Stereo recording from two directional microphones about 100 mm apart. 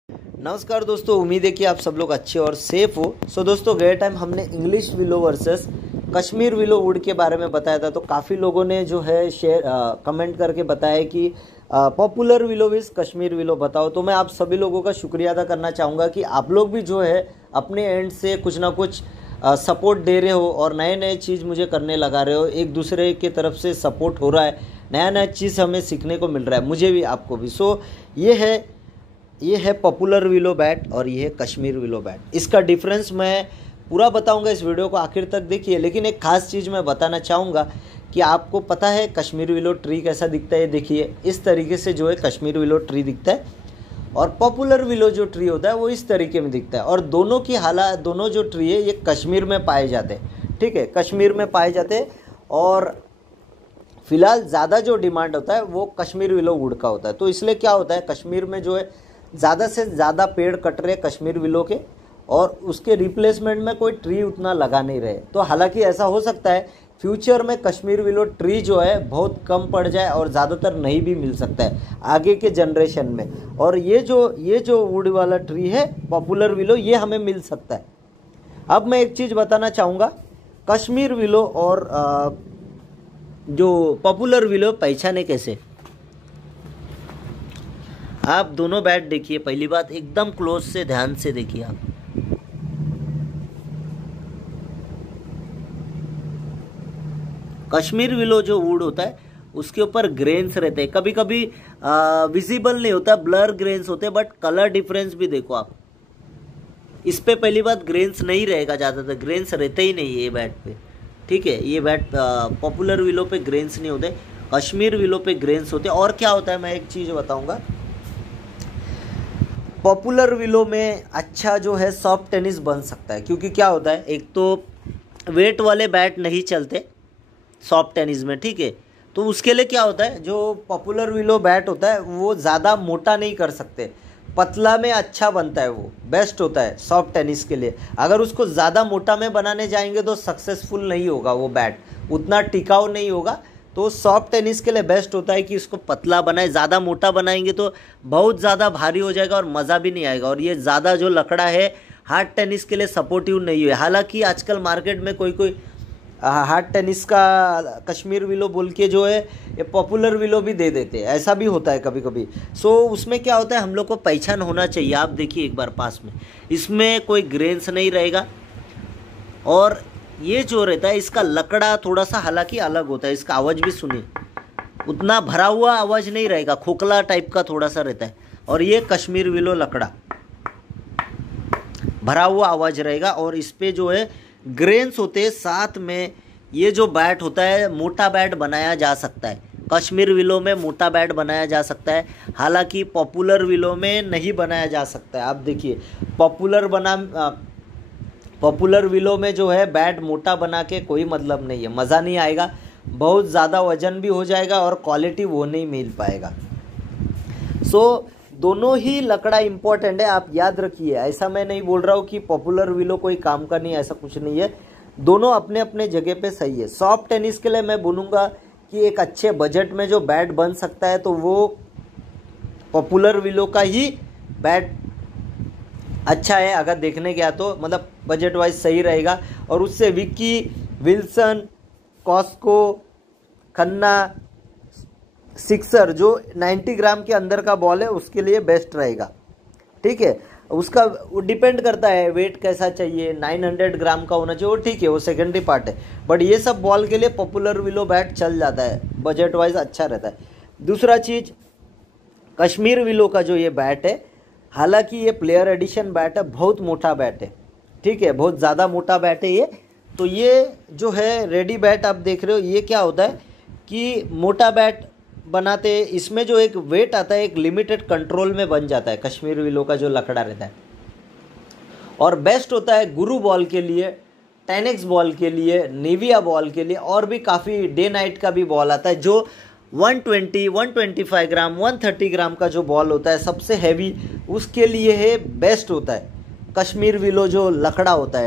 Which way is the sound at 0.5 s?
Centre (ahead or behind).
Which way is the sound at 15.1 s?
Centre (ahead or behind).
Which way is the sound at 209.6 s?
30° right (ahead or behind).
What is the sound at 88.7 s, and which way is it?
Speech, centre (ahead or behind).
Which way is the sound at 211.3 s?
5° right (ahead or behind).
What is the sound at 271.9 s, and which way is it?
Speech, 5° left (ahead or behind).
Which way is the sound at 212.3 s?
25° right (ahead or behind).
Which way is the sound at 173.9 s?
30° right (ahead or behind).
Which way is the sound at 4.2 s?
45° right (ahead or behind).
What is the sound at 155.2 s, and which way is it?
A man's voice, 20° right (ahead or behind).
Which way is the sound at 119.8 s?
15° right (ahead or behind).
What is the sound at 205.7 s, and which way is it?
Speech, 40° right (ahead or behind).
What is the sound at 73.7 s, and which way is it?
A man's voice, 15° right (ahead or behind).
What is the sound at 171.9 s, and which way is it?
Speech, 10° right (ahead or behind).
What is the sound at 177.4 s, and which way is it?
A man's voice, 10° right (ahead or behind).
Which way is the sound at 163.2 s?
30° right (ahead or behind).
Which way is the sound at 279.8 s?
30° right (ahead or behind).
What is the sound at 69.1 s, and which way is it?
A man's voice, 20° right (ahead or behind).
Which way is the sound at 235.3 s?
30° right (ahead or behind).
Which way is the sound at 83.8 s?
5° right (ahead or behind).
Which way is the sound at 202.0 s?
20° right (ahead or behind).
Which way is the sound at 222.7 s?
15° right (ahead or behind).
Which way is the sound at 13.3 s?
5° right (ahead or behind).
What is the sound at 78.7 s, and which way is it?
A man's voice, 20° right (ahead or behind).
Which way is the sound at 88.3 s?
5° right (ahead or behind).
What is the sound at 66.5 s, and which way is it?
A man's voice, 10° left (ahead or behind).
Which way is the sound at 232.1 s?
15° right (ahead or behind).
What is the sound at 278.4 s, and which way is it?
A man's voice, 25° right (ahead or behind).